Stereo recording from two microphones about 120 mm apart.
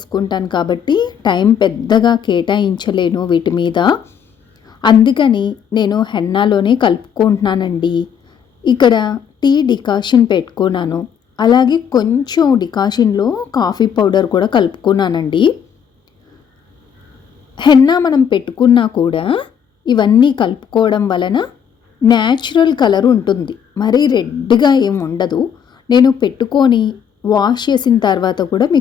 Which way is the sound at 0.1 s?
35° left (ahead or behind).